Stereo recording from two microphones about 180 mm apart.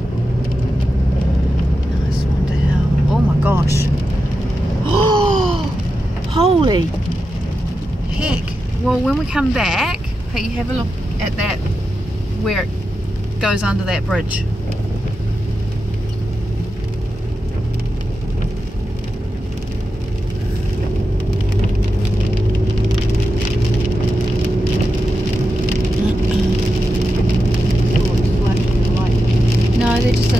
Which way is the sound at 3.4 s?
15° right (ahead or behind).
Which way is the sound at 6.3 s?
25° right (ahead or behind).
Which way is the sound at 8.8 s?
Centre (ahead or behind).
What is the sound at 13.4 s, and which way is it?
Speech, 5° right (ahead or behind).